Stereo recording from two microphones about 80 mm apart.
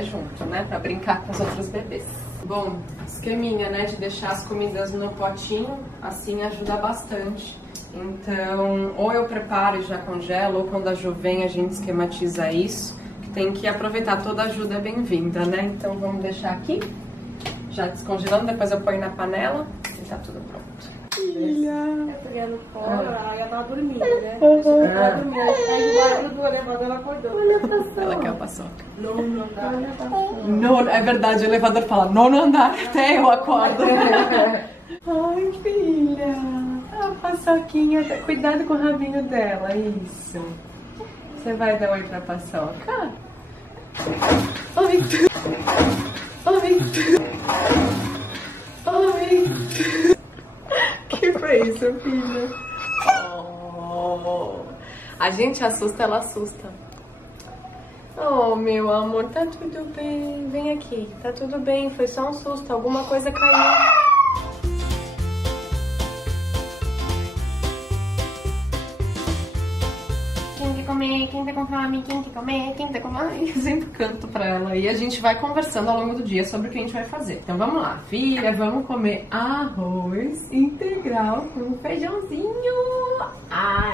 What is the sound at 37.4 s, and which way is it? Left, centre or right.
A woman's voice, centre.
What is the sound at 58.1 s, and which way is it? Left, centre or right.
A woman's voice, left.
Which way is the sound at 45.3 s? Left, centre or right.
Left.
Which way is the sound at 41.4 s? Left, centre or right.
Centre.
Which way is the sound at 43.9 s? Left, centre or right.
Left.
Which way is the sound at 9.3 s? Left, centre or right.
Centre.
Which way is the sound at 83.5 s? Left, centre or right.
Left.